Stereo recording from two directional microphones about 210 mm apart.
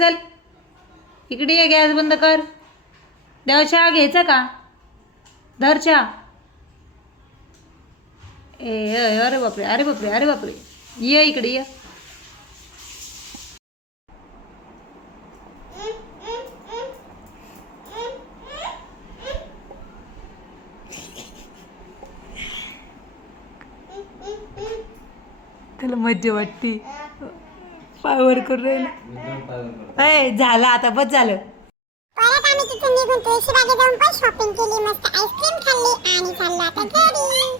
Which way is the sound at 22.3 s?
20° left (ahead or behind).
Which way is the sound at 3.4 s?
25° left (ahead or behind).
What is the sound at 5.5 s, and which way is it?
Speech, 25° left (ahead or behind).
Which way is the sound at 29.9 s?
20° left (ahead or behind).